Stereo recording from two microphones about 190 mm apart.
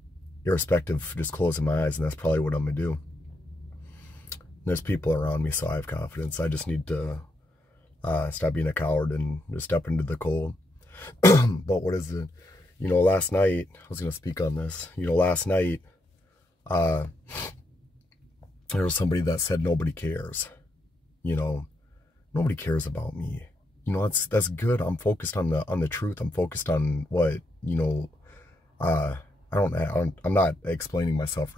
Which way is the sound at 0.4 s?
10° left (ahead or behind).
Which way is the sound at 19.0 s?
20° left (ahead or behind).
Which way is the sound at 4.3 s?
10° left (ahead or behind).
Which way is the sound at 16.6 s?
10° left (ahead or behind).